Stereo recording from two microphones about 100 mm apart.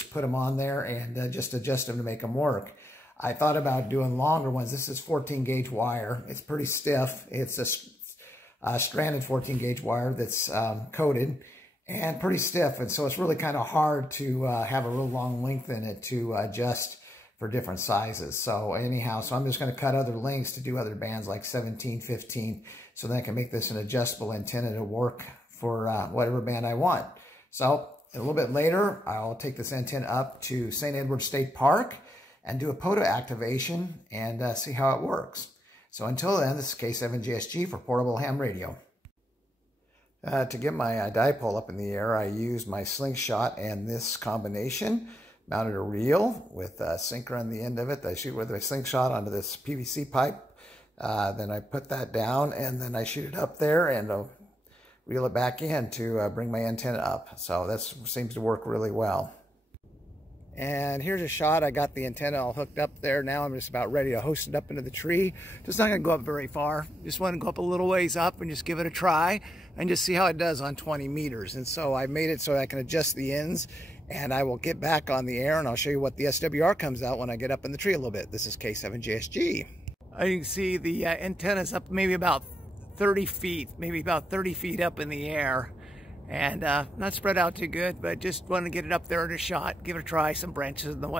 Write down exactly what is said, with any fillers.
put them on there and uh, just adjust them to make them work. I thought about doing longer ones. This is fourteen gauge wire. It's pretty stiff. It's a, a stranded fourteen gauge wire that's um, coated and pretty stiff. And so it's really kind of hard to uh, have a real long length in it to adjust for different sizes. So anyhow, so I'm just going to cut other lengths to do other bands like seventeen, fifteen, so then I can make this an adjustable antenna to work for uh, whatever band I want. So a little bit later, I'll take this antenna up to Saint Edward State Park and do a P O T O activation and uh, see how it works. So until then, this is K seven J S G for Portable Ham Radio. Uh, to get my uh, dipole up in the air, I used my slingshot and this combination. Mounted a reel with a sinker on the end of it. I shoot with a slingshot onto this P V C pipe. Uh, then I put that down and then I shoot it up there and I'll reel it back in to uh, bring my antenna up. So that seems to work really well. And here's a shot. I got the antenna all hooked up there. Now I'm just about ready to hoist it up into the tree. Just not going to go up very far. Just want to go up a little ways up and just give it a try and just see how it does on twenty meters. And so I made it so I can adjust the ends, and I will get back on the air and I'll show you what the S W R comes out when I get up in the tree a little bit. This is K seven J S G. You can see the uh, antenna's up maybe about thirty feet, maybe about thirty feet up in the air. And uh, not spread out too good, but just want to get it up there in a shot, give it a try, some branches in the way.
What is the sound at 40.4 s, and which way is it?
Speech, 30° left (ahead or behind).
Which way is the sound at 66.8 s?
5° left (ahead or behind).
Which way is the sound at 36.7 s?
35° left (ahead or behind).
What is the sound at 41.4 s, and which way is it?
Speech, centre (ahead or behind).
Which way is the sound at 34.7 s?
25° left (ahead or behind).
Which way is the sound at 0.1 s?
25° left (ahead or behind).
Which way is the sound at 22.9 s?
25° left (ahead or behind).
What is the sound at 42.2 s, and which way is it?
Speech, 30° left (ahead or behind).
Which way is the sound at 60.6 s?
20° left (ahead or behind).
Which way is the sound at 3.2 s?
25° left (ahead or behind).